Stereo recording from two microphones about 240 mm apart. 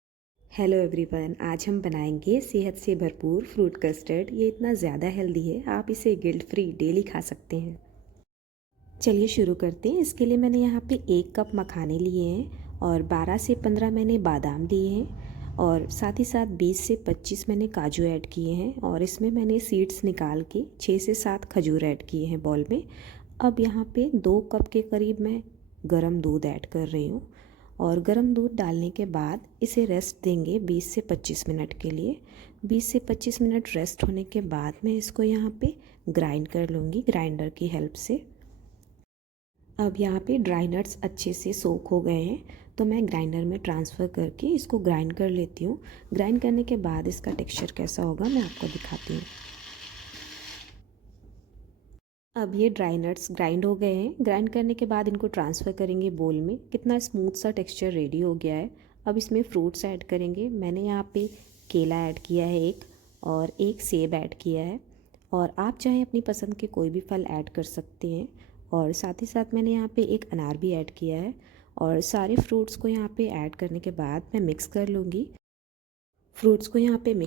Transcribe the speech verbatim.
Hello everyone, आज हम बनाएंगे सेहत से भरपूर फ्रूट कस्टर्ड। ये इतना ज़्यादा हेल्दी है, आप इसे गिल्ट फ्री डेली खा सकते हैं। चलिए शुरू करते हैं। इसके लिए मैंने यहाँ पे एक कप मखाने लिए हैं और बारह से पंद्रह मैंने बादाम लिए हैं और साथ ही साथ बीस से पच्चीस मैंने काजू ऐड किए हैं और इसमें मैंने सीड्स निकाल के छः से सात खजूर ऐड किए हैं बॉल में। अब यहाँ पे दो कप के करीब मैं गर्म दूध ऐड कर रही हूँ और गर्म दूध डालने के बाद इसे रेस्ट देंगे बीस से पच्चीस मिनट के लिए। बीस से पच्चीस मिनट रेस्ट होने के बाद मैं इसको यहाँ पे ग्राइंड कर लूँगी ग्राइंडर की हेल्प से। अब यहाँ पे ड्राई नट्स अच्छे से सोक हो गए हैं तो मैं ग्राइंडर में ट्रांसफ़र करके इसको ग्राइंड कर लेती हूँ। ग्राइंड करने के बाद इसका टेक्सचर कैसा होगा मैं आपको दिखाती हूँ। अब ये ड्राई नट्स ग्राइंड हो गए हैं। ग्राइंड करने के बाद इनको ट्रांसफ़र करेंगे बोल में। कितना स्मूथ सा टेक्सचर रेडी हो गया है। अब इसमें फ्रूट्स ऐड करेंगे। मैंने यहाँ पे केला ऐड किया है एक और एक सेब ऐड किया है और आप चाहें अपनी पसंद के कोई भी फल ऐड कर सकते हैं। और साथ ही साथ मैंने यहाँ पे एक अनार भी ऐड किया है और सारे फ्रूट्स को यहाँ पे ऐड करने के बाद मैं मिक्स कर लूँगी। फ्रूट्स को यहाँ पे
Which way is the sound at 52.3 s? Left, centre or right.
Right.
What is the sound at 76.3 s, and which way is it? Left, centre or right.
Speech, right.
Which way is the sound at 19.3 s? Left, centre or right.
Right.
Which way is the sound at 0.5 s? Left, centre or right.
Right.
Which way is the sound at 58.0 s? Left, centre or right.
Right.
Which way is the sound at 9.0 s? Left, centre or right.
Right.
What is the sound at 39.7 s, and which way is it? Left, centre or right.
A woman's voice, right.